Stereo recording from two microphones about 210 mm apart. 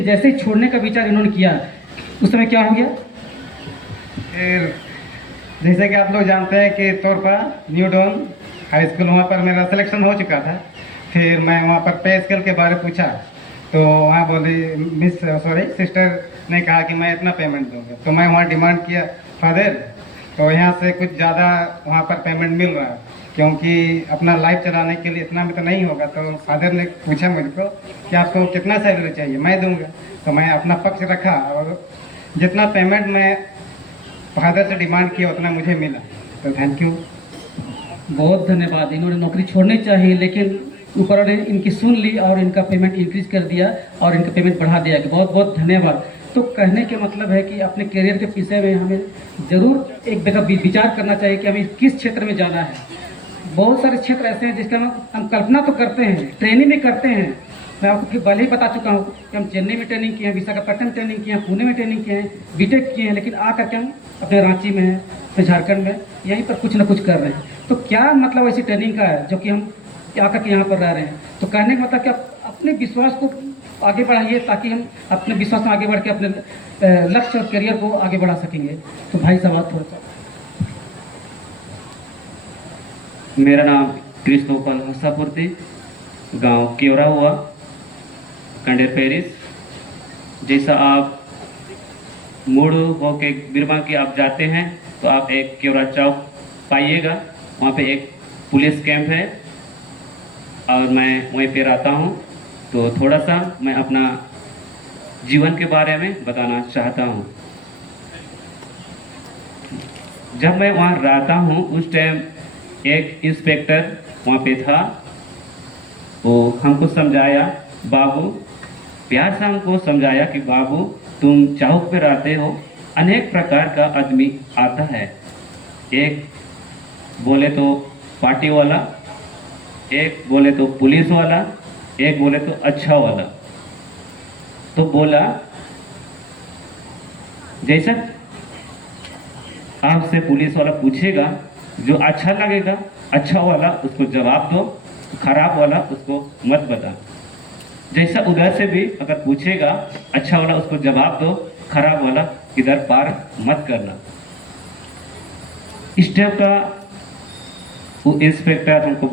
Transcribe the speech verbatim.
जैसे ही छोड़ने का विचार इन्होंने किया उस समय क्या हो गया? फिर जैसे कि आप लोग जानते हैं कि तोरपा न्यूडॉन हाई स्कूल वहाँ पर मेरा सिलेक्शन हो चुका था। फिर मैं वहाँ पर पे स्केल के बारे में पूछा तो वहाँ बोली मिस सॉरी सिस्टर ने कहा कि मैं इतना पेमेंट दूँगा। तो मैं वहाँ डिमांड किया फादर तो यहाँ से कुछ ज़्यादा वहाँ पर पेमेंट मिल रहा है क्योंकि अपना लाइफ चलाने के लिए इतना में तो नहीं होगा। तो फादर ने पूछा मुझको कि आपको कितना सैलरी चाहिए, मैं दूँगा। तो मैं अपना पक्ष रखा और जितना पेमेंट मैं फादर से डिमांड किया उतना मुझे मिला। तो थैंक यू, बहुत धन्यवाद। इन्होंने नौकरी छोड़नी चाहिए लेकिन ऊपर वाले इनकी सुन ली और इनका पेमेंट इंक्रीज कर दिया और इनका पेमेंट बढ़ा दिया। बहुत बहुत धन्यवाद। तो कहने के मतलब है कि अपने करियर के विषय में हमें ज़रूर एक जगह विचार करना चाहिए कि हमें किस क्षेत्र में जाना है। बहुत सारे क्षेत्र ऐसे हैं जिसका हम हम कल्पना तो करते हैं, ट्रेनिंग भी करते हैं। मैं आपको पहले ही बता चुका हूँ कि हम चेन्नई में ट्रेनिंग किए हैं, विशाखापट्टनम ट्रेनिंग किए हैं, पुणे में ट्रेनिंग किए हैं, बीटेक किए हैं, लेकिन आ करके हम अपने रांची में हैं, अपने झारखंड में यहीं पर कुछ ना कुछ कर रहे हैं। तो क्या मतलब ऐसी ट्रेनिंग का है जो कि हम आकर के यहाँ पर रह रहे हैं? तो कहने का मतलब कि आप अपने विश्वास को आगे बढ़ाइए ताकि हम अपने विश्वास में आगे बढ़ के अपने लक्ष्य और करियर को आगे बढ़ा सकेंगे। तो भाई साहब आप थोड़ा सा। मेरा नाम कृष्णोपाल हसापुर्ती, गांव क्योरा हुआ, कंडेर पेरिस। जैसा आप मूड हो के बिरमा की आप जाते हैं तो आप एक क्योरा चौक पाइएगा, वहाँ पे एक पुलिस कैंप है और मैं वहीं पे रहता हूँ। तो थोड़ा सा मैं अपना जीवन के बारे में बताना चाहता हूँ। जब मैं वहाँ रहता हूँ उस टाइम एक इंस्पेक्टर वहाँ पे था, वो हमको समझाया, बाबू प्यार से हमको समझाया कि बाबू तुम चौक पे रहते हो, अनेक प्रकार का आदमी आता है। एक बोले तो पार्टी वाला, एक बोले तो पुलिस वाला, एक बोले तो अच्छा वाला। तो बोला जैसा आपसे पुलिस वाला पूछेगा जो अच्छा लगेगा अच्छा वाला उसको जवाब दो, खराब वाला उसको मत बता। जैसा उधर से भी अगर पूछेगा अच्छा वाला उसको जवाब दो, खराब वाला इधर पार मत करना। इस टाइप का वो इंस्पेक्टर हमको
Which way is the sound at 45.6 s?
50° left (ahead or behind).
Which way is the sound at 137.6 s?
50° left (ahead or behind).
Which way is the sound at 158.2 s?
50° left (ahead or behind).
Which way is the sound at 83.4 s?
50° left (ahead or behind).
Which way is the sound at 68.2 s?
50° left (ahead or behind).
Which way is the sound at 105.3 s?
50° left (ahead or behind).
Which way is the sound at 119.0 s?
50° left (ahead or behind).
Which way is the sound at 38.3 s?
50° left (ahead or behind).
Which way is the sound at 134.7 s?
50° left (ahead or behind).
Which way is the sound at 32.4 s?
50° left (ahead or behind).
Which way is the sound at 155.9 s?
50° left (ahead or behind).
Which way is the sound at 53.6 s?
50° left (ahead or behind).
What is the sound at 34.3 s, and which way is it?
A man's voice, 50° left (ahead or behind).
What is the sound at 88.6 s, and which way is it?
Speech, 50° left (ahead or behind).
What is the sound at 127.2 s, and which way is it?
A man's voice, 50° left (ahead or behind).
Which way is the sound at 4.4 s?
50° left (ahead or behind).